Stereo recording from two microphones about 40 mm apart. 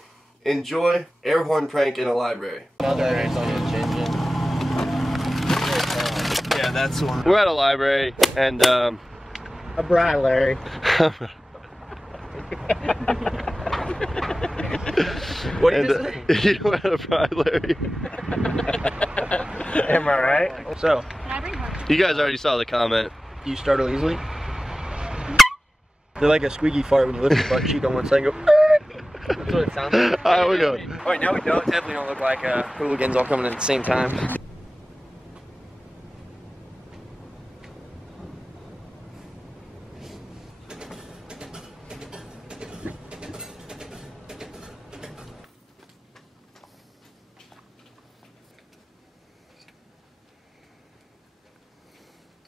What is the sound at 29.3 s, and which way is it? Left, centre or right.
Speech, centre.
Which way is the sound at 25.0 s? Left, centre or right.
Right.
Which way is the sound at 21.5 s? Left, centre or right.
Centre.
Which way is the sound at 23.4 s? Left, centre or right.
Centre.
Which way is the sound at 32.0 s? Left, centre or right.
Right.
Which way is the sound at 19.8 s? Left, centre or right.
Left.